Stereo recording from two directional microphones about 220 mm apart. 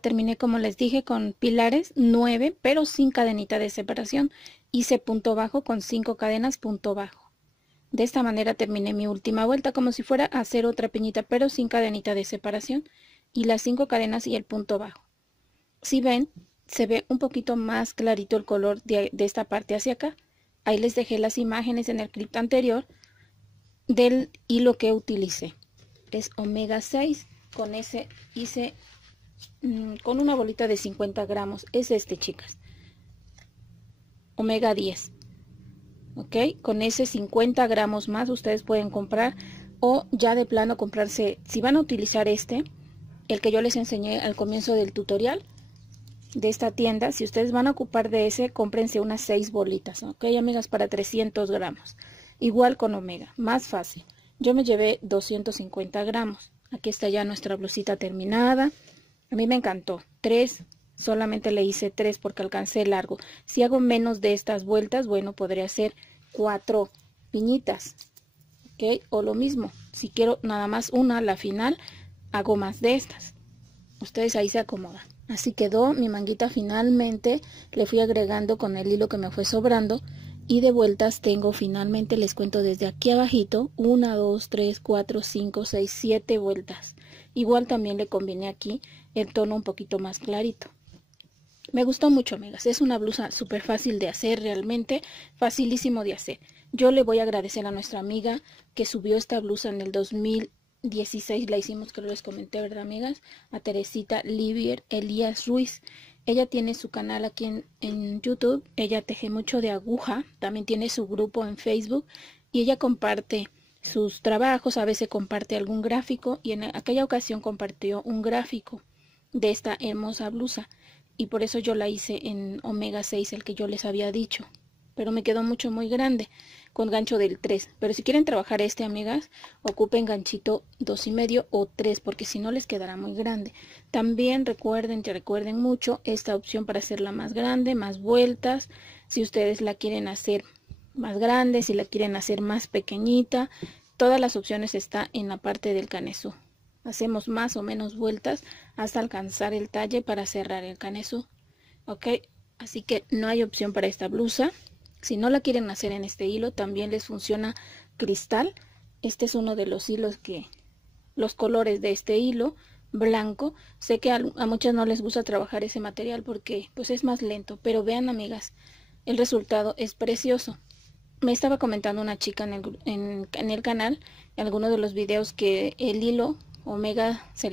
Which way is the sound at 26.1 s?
30° left (ahead or behind).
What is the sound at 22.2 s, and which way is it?
A woman's voice, centre (ahead or behind).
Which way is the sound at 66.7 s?
15° right (ahead or behind).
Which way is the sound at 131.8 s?
5° left (ahead or behind).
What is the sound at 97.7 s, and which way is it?
A woman's voice, 15° left (ahead or behind).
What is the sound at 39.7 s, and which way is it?
A woman's voice, 20° right (ahead or behind).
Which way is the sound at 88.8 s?
5° right (ahead or behind).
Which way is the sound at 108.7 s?
5° right (ahead or behind).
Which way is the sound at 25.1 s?
15° left (ahead or behind).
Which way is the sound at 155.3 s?
Centre (ahead or behind).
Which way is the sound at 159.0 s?
25° right (ahead or behind).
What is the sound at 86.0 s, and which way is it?
A woman's voice, 10° right (ahead or behind).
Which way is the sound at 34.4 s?
Centre (ahead or behind).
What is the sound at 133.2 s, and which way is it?
A woman's voice, 15° right (ahead or behind).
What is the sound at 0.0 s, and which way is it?
Speech, centre (ahead or behind).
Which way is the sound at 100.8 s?
15° left (ahead or behind).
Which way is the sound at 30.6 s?
Centre (ahead or behind).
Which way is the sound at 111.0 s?
Centre (ahead or behind).